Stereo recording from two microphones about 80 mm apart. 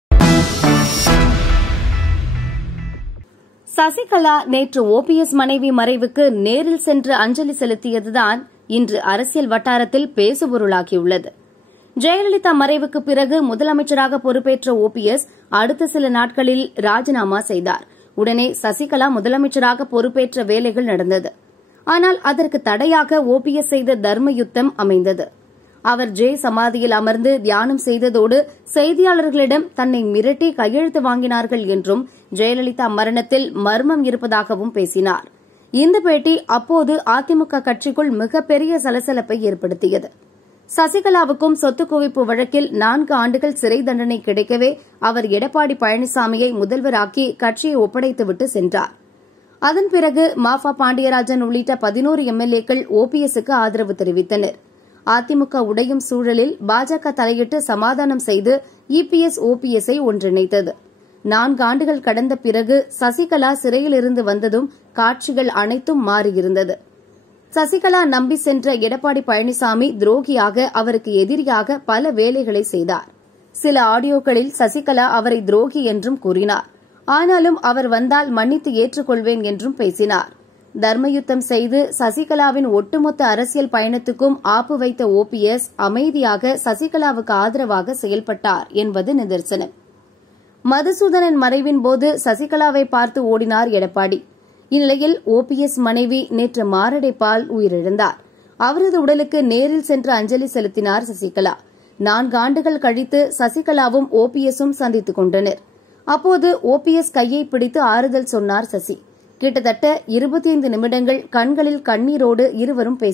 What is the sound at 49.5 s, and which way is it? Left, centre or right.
A woman's voice, left.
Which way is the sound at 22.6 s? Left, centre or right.
Left.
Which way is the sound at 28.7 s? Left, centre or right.
Left.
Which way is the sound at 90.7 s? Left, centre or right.
Left.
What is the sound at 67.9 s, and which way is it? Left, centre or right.
A woman's voice, left.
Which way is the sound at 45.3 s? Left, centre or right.
Left.